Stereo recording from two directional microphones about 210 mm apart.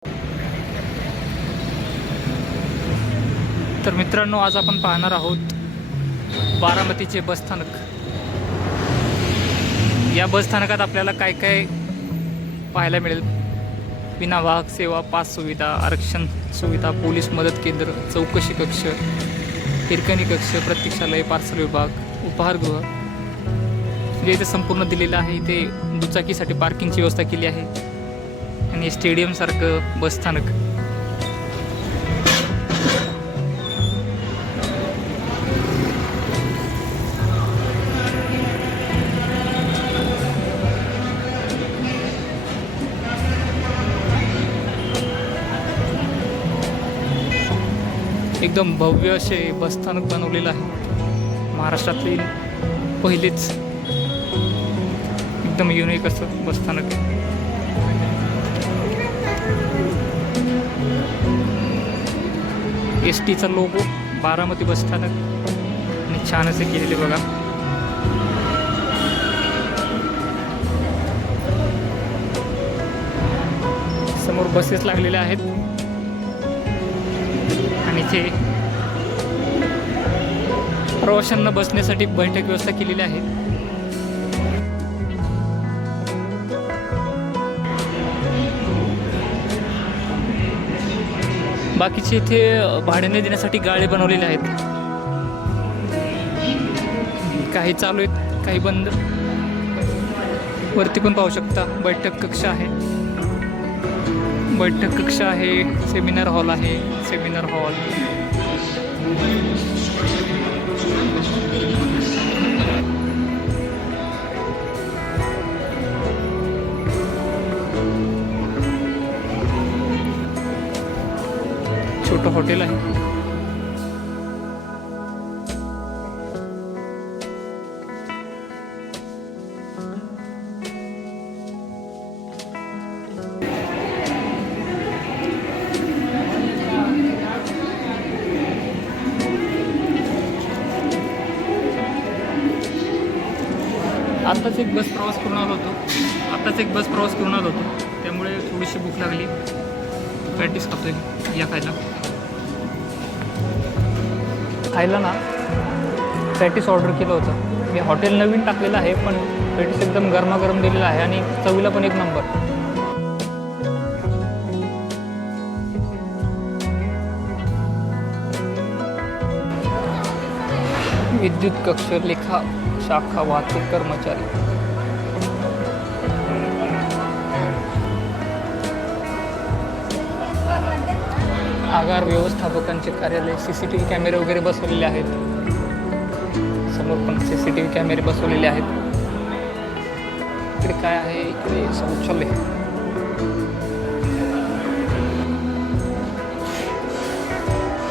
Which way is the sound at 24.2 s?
15° left (ahead or behind).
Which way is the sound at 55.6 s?
10° left (ahead or behind).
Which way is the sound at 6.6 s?
10° left (ahead or behind).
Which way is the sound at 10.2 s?
5° left (ahead or behind).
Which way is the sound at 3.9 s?
10° left (ahead or behind).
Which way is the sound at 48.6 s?
30° left (ahead or behind).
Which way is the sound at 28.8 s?
5° left (ahead or behind).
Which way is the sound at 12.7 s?
10° left (ahead or behind).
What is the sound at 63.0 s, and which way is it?
Speech, 15° left (ahead or behind).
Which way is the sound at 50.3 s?
20° left (ahead or behind).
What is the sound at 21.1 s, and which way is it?
Speech, 20° left (ahead or behind).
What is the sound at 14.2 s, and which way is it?
Speech, 10° left (ahead or behind).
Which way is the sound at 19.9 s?
15° left (ahead or behind).